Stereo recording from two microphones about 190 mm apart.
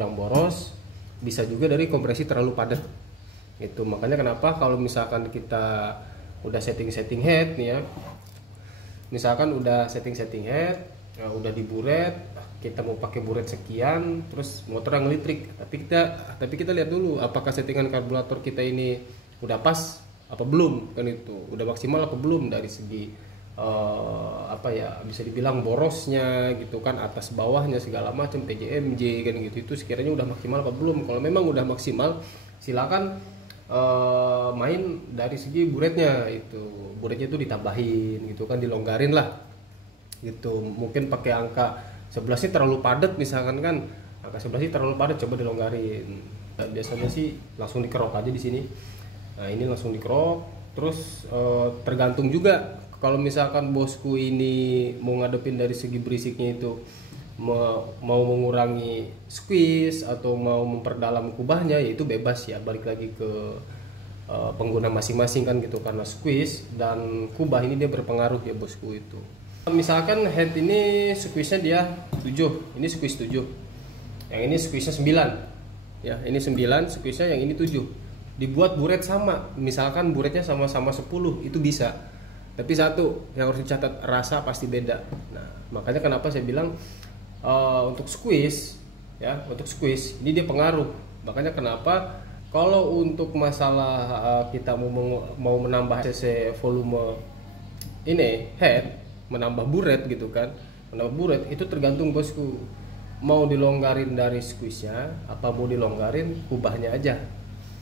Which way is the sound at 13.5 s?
60° right (ahead or behind).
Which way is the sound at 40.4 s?
60° right (ahead or behind).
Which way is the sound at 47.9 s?
60° right (ahead or behind).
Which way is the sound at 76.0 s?
65° right (ahead or behind).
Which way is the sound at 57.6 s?
55° right (ahead or behind).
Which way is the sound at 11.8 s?
65° right (ahead or behind).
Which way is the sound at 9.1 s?
60° right (ahead or behind).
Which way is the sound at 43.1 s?
65° right (ahead or behind).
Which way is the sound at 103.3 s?
55° right (ahead or behind).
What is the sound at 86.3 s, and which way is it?
A man's voice, 55° right (ahead or behind).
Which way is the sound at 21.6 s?
60° right (ahead or behind).